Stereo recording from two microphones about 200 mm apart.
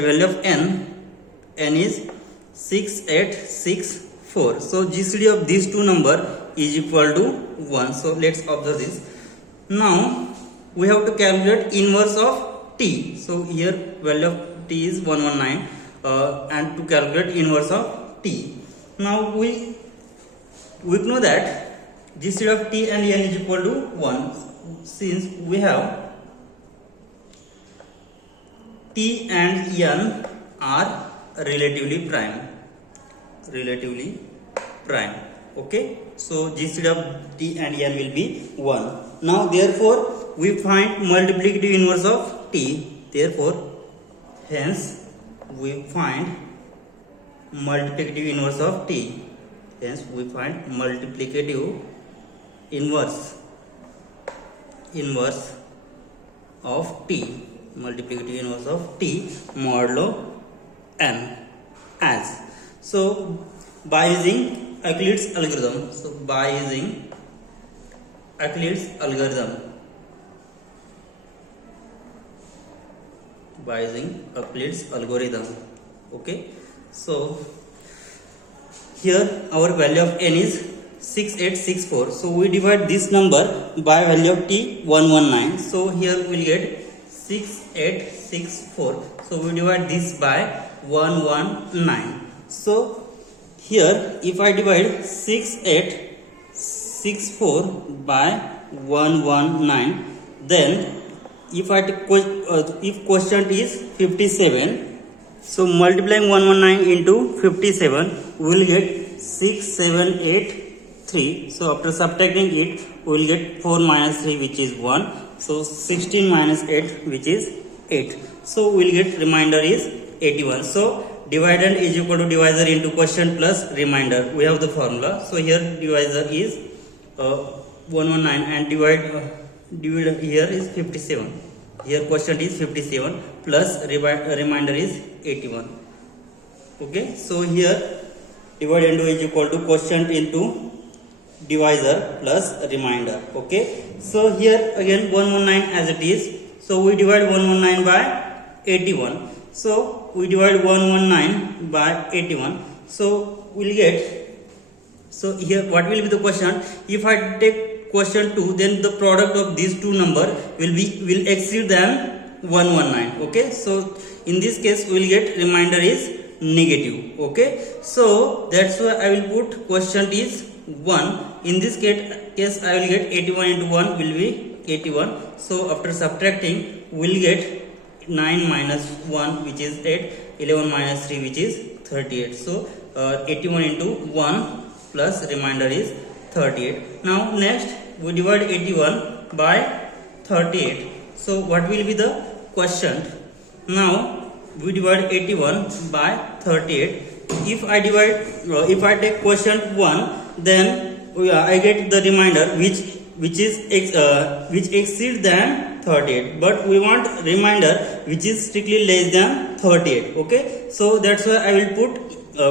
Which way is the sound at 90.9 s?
60° left (ahead or behind).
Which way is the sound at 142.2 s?
35° left (ahead or behind).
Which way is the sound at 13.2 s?
60° left (ahead or behind).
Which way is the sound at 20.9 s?
55° left (ahead or behind).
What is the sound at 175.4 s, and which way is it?
Speech, 50° left (ahead or behind).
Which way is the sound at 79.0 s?
45° left (ahead or behind).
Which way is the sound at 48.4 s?
65° left (ahead or behind).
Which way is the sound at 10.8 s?
60° left (ahead or behind).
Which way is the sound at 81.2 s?
55° left (ahead or behind).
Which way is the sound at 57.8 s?
65° left (ahead or behind).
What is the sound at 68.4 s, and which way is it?
A man's voice, 60° left (ahead or behind).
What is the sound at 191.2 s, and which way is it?
A man's voice, 55° left (ahead or behind).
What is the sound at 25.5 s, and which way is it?
A man's voice, 65° left (ahead or behind).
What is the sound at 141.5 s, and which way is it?
A man's voice, 35° left (ahead or behind).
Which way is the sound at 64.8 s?
45° left (ahead or behind).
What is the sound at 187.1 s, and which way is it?
A man's voice, 55° left (ahead or behind).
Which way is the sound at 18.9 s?
65° left (ahead or behind).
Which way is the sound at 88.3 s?
60° left (ahead or behind).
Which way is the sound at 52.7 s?
60° left (ahead or behind).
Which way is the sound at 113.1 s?
15° left (ahead or behind).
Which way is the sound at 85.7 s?
45° left (ahead or behind).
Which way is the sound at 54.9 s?
60° left (ahead or behind).